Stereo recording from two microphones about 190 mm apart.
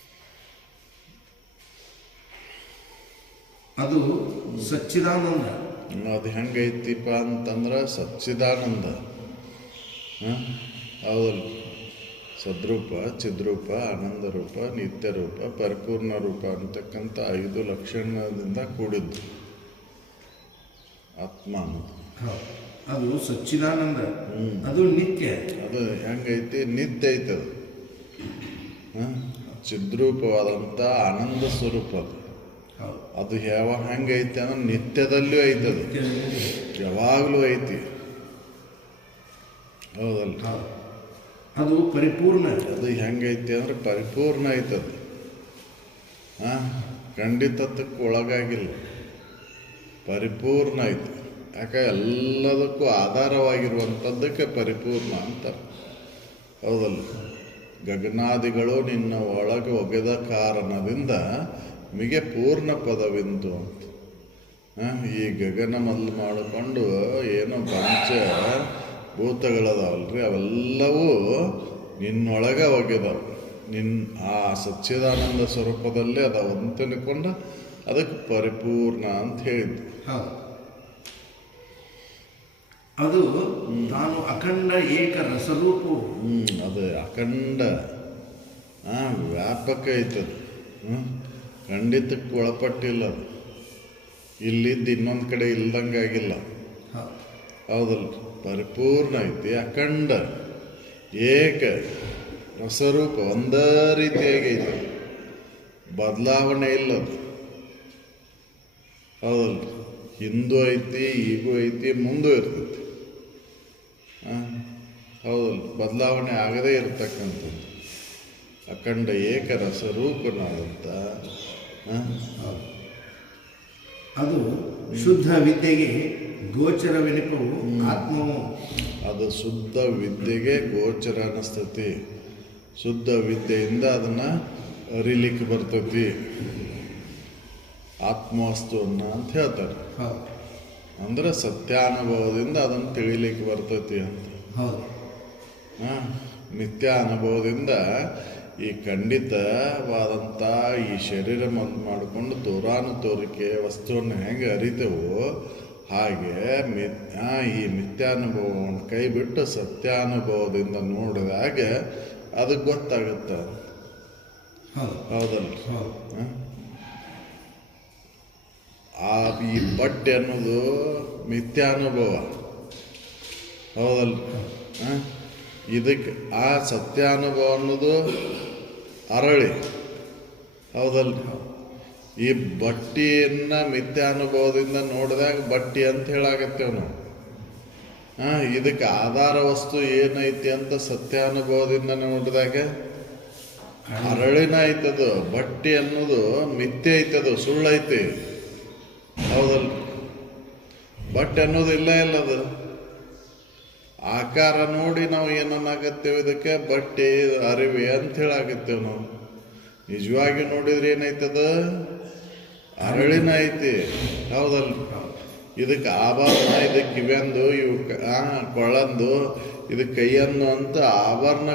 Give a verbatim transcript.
ಅದು ಸಚ್ಚಿದಾನಂದ. ಅದು ಹೆಂಗೈತಿಪ್ಪ ಅಂತಂದ್ರೆ ಸಚ್ಚಿದಾನಂದ. ಹಾಂ ಹೌದಲ್ಲ, ಸದ್ರೂಪ, ಚಿದ್ರೂಪ, ಆನಂದ ರೂಪ, ನಿತ್ಯ ರೂಪ, ಪರಿಪೂರ್ಣ ರೂಪ ಅಂತಕ್ಕಂಥ ಐದು ಲಕ್ಷಣದಿಂದ ಕೂಡಿದ್ದು ಆತ್ಮ ಅನ್ನೋದು. ಅದು ಸಚ್ಚಿದಾನಂದ. ಅದು ನಿತ್ಯ. ಅದು ಹೆಂಗೈತಿ? ನಿತ್ಯ ಐತೆ ಅದು. ಹಾಂ ಚಿದ್ರೂಪವಾದಂಥ ಆನಂದ ಸ್ವರೂಪ ಅದು. ಅದು ಯಾವ ಹೆಂಗೈತಿ ಅಂದ್ರೆ ನಿತ್ಯದಲ್ಲೂ ಐತದು, ಯಾವಾಗಲೂ ಐತಿ. ಹೌದಲ್ಲ? ಅದು ಪರಿಪೂರ್ಣ. ಅದು ಹೆಂಗೈತಿ ಅಂದ್ರೆ ಪರಿಪೂರ್ಣ ಐತದು. ಹಾಂ ಖಂಡಿತತ್ವಕ್ಕೆ ಒಳಗಾಗಿಲ್ಲ, ಪರಿಪೂರ್ಣ ಐತಿ. ಯಾಕೆ ಎಲ್ಲದಕ್ಕೂ ಆಧಾರವಾಗಿರುವಂಥದ್ದಕ್ಕೆ ಪರಿಪೂರ್ಣ ಅಂತ. ಹೌದಲ್ಲ? ಗಗನಾದಿಗಳು ನಿನ್ನ ಒಳಗೆ ಒಗೆದ ಕಾರಣದಿಂದ ಮಿಗೆ ಪೂರ್ಣ ಪದವಿಂತು ಅಂತ. ಈ ಗಗನ ಮೊದಲು ಮಾಡಿಕೊಂಡು ಏನೋ ಪಂಚ ಭೂತಗಳದಾವಲ್ರಿ, ಅವೆಲ್ಲವೂ ನಿನ್ನೊಳಗೆ ಒಗೆದವು. ನಿನ್ನ ಆ ಸಚ್ಚಿದಾನಂದ ಸ್ವರೂಪದಲ್ಲೇ ಅದಾವ ಅಂತ ತಿಳ್ಕೊಂಡು ಅದಕ್ಕೆ ಪರಿಪೂರ್ಣ ಅಂತ ಹೇಳಿದ್ದು. ಅದು ನಾನು ಅಖಂಡ ಏಕ ರಸರೂಪು. ಹ್ಞೂ ಅದು ಅಖಂಡ ಹಾಂ ವ್ಯಾಪಕ ಐತದು. ಹ್ಞೂ ಖಂಡಿತಕ್ಕೆ ಒಳಪಟ್ಟಿಲ್ಲ ಅದು. ಇಲ್ಲಿದ್ದು ಇನ್ನೊಂದು ಕಡೆ ಇಲ್ದಂಗೆ ಆಗಿಲ್ಲ. ಹೌದಲ್ಲ? ಪರಿಪೂರ್ಣ ಐತಿ, ಅಖಂಡ ಏಕ ರಸರೂಪ, ಒಂದೇ ರೀತಿಯಾಗಿ ಐತಿ, ಬದಲಾವಣೆ ಇಲ್ಲ ಅದು. ಹೌದಲ್ಲ? ಹಿಂದೂ ಐತಿ, ಈಗೂ ಐತಿ, ಮುಂದೂ ಇರ್ತೈತಿ. ಹಾಂ ಹೌದಲ್ಲ? ಬದಲಾವಣೆ ಆಗದೇ ಇರ್ತಕ್ಕಂಥದ್ದು ಅಖಂಡ ಏಕ ರಸರೂಪನಾದಂಥ. ಅದು ಶುದ್ಧ ವಿದ್ಯೆಗೆ ಗೋಚರವೆನಿಪವು ಆತ್ಮವು. ಅದು ಶುದ್ಧ ವಿದ್ಯೆಗೆ ಗೋಚರ ಅನ್ನಿಸ್ತತಿ. ಶುದ್ಧ ವಿದ್ಯೆಯಿಂದ ಅದನ್ನು ಅರಿಲಿಕ್ಕೆ ಬರ್ತೈತಿ ಆತ್ಮವಸ್ತುವನ್ನು ಅಂತ ಹೇಳ್ತಾರೆ. ಅಂದ್ರೆ ಸತ್ಯಾನುಭವದಿಂದ ಅದನ್ನು ತಿಳಿಲಿಕ್ಕೆ ಬರ್ತೈತಿ ಅಂತ. ಹಾಂ ನಿತ್ಯ ಅನುಭವದಿಂದ ಈ ಖಂಡಿತವಾದಂಥ ಈ ಶರೀರ ಮದ್ದು ಮಾಡಿಕೊಂಡು ತೋರಾನು ತೋರಿಕೆ ವಸ್ತುವನ್ನು ಹೆಂಗೆ ಅರಿತೇವೋ ಹಾಗೆ ಮಿಥ್ ಈ ಮಿಥ್ಯಾನುಭವವನ್ನು ಕೈ ಬಿಟ್ಟು ಸತ್ಯಾನುಭವದಿಂದ ನೋಡಿದಾಗ ಅದಕ್ಕೆ ಗೊತ್ತಾಗುತ್ತೆ. ಹೌದಲ್ಲ? ಆ ಈ ಬಟ್ಟೆ ಅನ್ನೋದು ಮಿಥ್ಯಾನುಭವ. ಹೌದಲ್ಲ? ಇದಕ್ಕೆ ಆ ಸತ್ಯಾನುಭವ ಅನ್ನೋದು ಅರಳಿ. ಹೌದಲ್ಲ? ಈ ಬಟ್ಟೆಯನ್ನು ಮಿಥ್ಯಾನುಭವದಿಂದ ನೋಡಿದಾಗ ಬಟ್ಟೆ ಅಂತ ಹೇಳಾಗತ್ತೇವೆ ನಾವು. ಹಾಂ ಇದಕ್ಕೆ ಆಧಾರ ವಸ್ತು ಏನೈತಿ ಅಂತ ಸತ್ಯಾನುಭವದಿಂದ ನೋಡಿದಾಗ ಅರಳಿನ ಐತದು. ಬಟ್ಟೆ ಅನ್ನೋದು ಮಿಥ್ಯೆ ಐತದು, ಸುಳ್ಳೈತಿ. ಹೌದಲ್ಲ? ಬಟ್ಟೆ ಅನ್ನೋದು ಇಲ್ಲ ಇಲ್ಲದು. ಆಕಾರ ನೋಡಿ ನಾವು ಏನನ್ನಾಗತ್ತೇವೆ, ಇದಕ್ಕೆ ಬಟ್ಟೆ ಅರಿವೆ ಅಂತ ಹೇಳಾಗತ್ತೇವೆ ನಾವು. ನಿಜವಾಗಿ ನೋಡಿದ್ರೆ ಏನೈತದ? ಅರಳಿನ ಐತಿ. ಹೌದಲ್ಲ? ಇದಕ್ಕೆ ಆಭರಣ, ಇದಕ್ಕೆ ಕಿವ್ಯಂದು, ಇವು ಕೊಳ್ಳಂದು, ಇದಕ್ಕೆ ಕೈಯನ್ನು ಅಂತ ಆಭರಣ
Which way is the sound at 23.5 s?
90° left.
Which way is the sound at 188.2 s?
50° right (ahead or behind).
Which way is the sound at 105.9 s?
50° right (ahead or behind).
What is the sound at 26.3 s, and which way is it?
A man's voice, 50° right (ahead or behind).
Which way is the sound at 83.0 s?
75° left (ahead or behind).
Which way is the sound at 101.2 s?
50° right (ahead or behind).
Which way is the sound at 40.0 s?
50° right (ahead or behind).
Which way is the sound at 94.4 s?
50° right (ahead or behind).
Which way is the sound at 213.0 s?
50° right (ahead or behind).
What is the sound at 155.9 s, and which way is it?
A man's voice, 50° right (ahead or behind).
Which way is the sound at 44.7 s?
50° right (ahead or behind).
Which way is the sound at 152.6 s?
50° right (ahead or behind).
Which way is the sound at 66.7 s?
50° right (ahead or behind).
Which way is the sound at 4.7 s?
75° left (ahead or behind).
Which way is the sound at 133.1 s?
50° right (ahead or behind).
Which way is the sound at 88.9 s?
50° right (ahead or behind).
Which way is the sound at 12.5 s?
55° right (ahead or behind).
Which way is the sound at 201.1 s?
50° right (ahead or behind).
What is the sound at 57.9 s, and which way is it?
A man's voice, 50° right (ahead or behind).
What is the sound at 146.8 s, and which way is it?
Mantra, 50° right (ahead or behind).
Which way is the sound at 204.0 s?
50° right (ahead or behind).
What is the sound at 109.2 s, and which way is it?
A man's voice, 50° right (ahead or behind).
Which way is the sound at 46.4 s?
55° right (ahead or behind).